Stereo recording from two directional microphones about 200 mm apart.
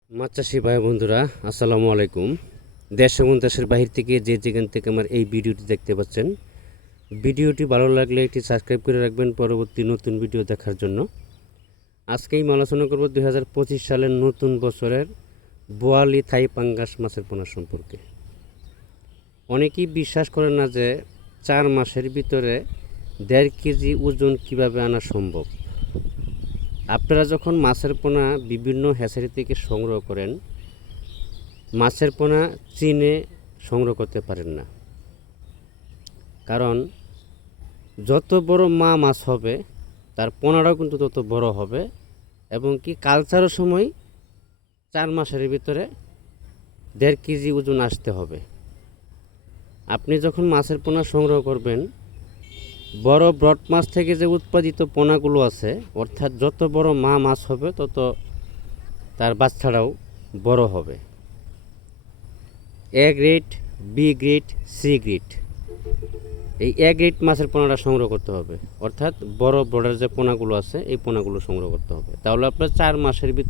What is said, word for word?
মাছ চাষি ভাই বন্ধুরা আসসালামু আলাইকুম। দেশ এবং দেশের বাহির থেকে যে যেখান থেকে আমার এই ভিডিওটি দেখতে পাচ্ছেন, ভিডিওটি ভালো লাগলে একটি সাবস্ক্রাইব করে রাখবেন পরবর্তী নতুন ভিডিও দেখার জন্য। আজকেই আলোচনা করব দুই হাজার পঁচিশ সালের নতুন বছরের বোয়ালি থাই পাঙ্গাস মাছের পোনা সম্পর্কে। অনেকেই বিশ্বাস করেন না যে চার মাসের ভিতরে দেড় কেজি ওজন কিভাবে আনা সম্ভব। আপনারা যখন মাছের পোনা বিভিন্ন হ্যাচারি থেকে সংগ্রহ করেন, মাছের পোনা চিনে সংগ্রহ করতে পারেন না, কারণ যত বড় মা মাছ হবে তার পোনাটাও কিন্তু তত বড় হবে, এবং কি কালচারের সময় চার মাসের ভিতরে দেড় কেজি ওজন আসতে হবে। আপনি যখন মাছের পোনা সংগ্রহ করবেন, বড় ব্রড মাছ থেকে যে উৎপাদিত পোনাগুলো আছে, অর্থাৎ যত বড় মা মাছ হবে তত তার বাচ্চাটাও বড় হবে। A grade, B grade, C grade, এই এ গ্রেড মাছের পোনাটা সংগ্রহ করতে হবে, অর্থাৎ বড় ব্রডের যে পোনাগুলো আছে এই পোনাগুলো সংগ্রহ করতে হবে। তাহলে আপনার চার মাসের ভিতরে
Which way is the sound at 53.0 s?
40° right (ahead or behind).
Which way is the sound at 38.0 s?
45° right (ahead or behind).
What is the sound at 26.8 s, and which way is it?
Speech, 45° right (ahead or behind).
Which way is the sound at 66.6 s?
45° right (ahead or behind).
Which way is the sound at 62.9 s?
45° right (ahead or behind).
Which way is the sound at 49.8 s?
40° right (ahead or behind).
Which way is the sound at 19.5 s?
45° right (ahead or behind).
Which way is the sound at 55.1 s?
40° right (ahead or behind).